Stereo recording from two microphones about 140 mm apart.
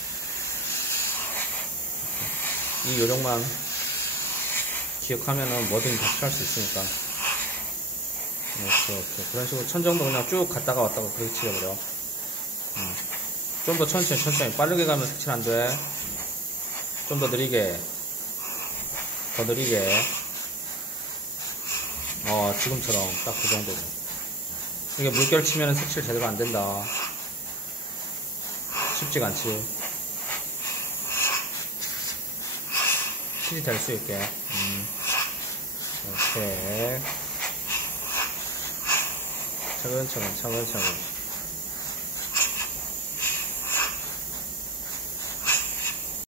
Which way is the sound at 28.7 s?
15° left (ahead or behind).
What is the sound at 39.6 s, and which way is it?
Speech, 5° left (ahead or behind).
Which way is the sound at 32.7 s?
15° left (ahead or behind).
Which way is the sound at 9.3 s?
20° left (ahead or behind).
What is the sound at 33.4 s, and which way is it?
Speech, 15° left (ahead or behind).